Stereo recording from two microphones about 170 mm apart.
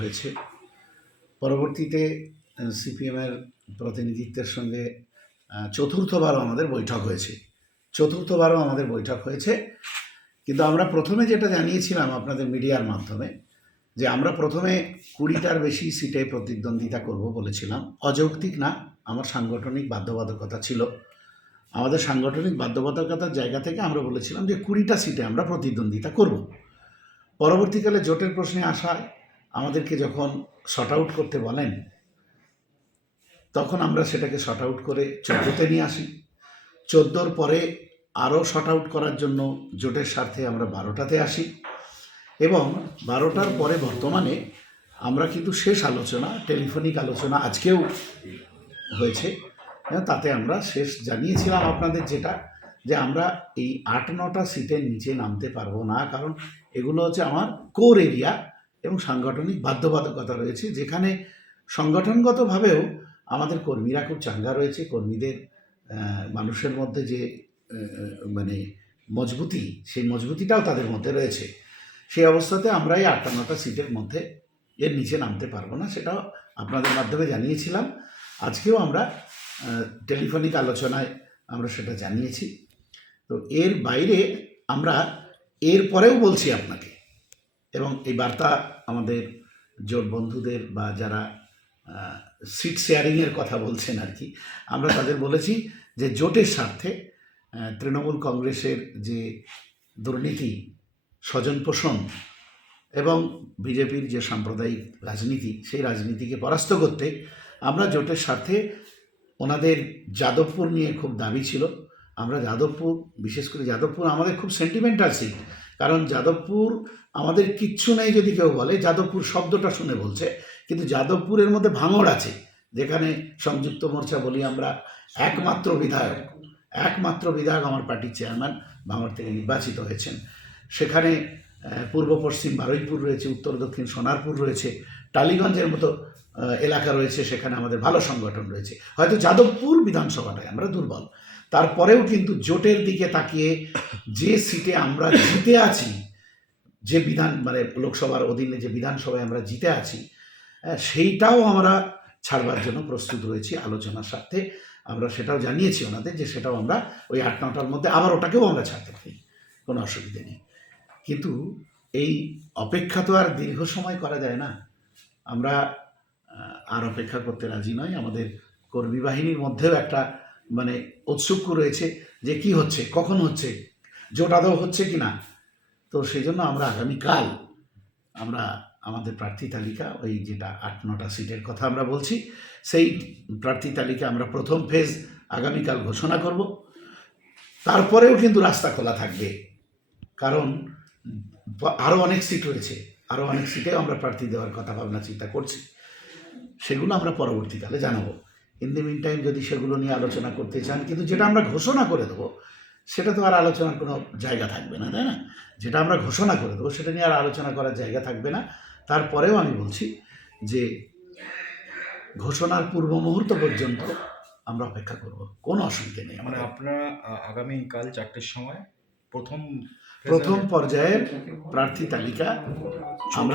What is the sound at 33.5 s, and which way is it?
Speech, 15° left (ahead or behind).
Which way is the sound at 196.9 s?
15° left (ahead or behind).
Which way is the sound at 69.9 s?
25° left (ahead or behind).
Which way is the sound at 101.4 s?
45° left (ahead or behind).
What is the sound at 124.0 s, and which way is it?
Speech, 25° left (ahead or behind).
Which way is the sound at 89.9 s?
20° left (ahead or behind).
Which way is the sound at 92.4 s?
45° left (ahead or behind).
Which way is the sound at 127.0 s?
25° left (ahead or behind).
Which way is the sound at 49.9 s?
20° left (ahead or behind).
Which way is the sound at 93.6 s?
45° left (ahead or behind).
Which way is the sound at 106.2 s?
25° left (ahead or behind).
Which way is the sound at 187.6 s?
20° left (ahead or behind).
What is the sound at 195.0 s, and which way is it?
A man's voice, 50° left (ahead or behind).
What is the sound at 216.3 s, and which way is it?
Speech, 65° left (ahead or behind).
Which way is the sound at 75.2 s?
25° left (ahead or behind).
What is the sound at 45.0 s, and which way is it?
Speech, 20° left (ahead or behind).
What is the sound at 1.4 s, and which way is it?
A man's voice, 25° left (ahead or behind).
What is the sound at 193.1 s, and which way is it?
A man's voice, 50° left (ahead or behind).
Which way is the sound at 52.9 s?
20° left (ahead or behind).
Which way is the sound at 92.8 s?
20° left (ahead or behind).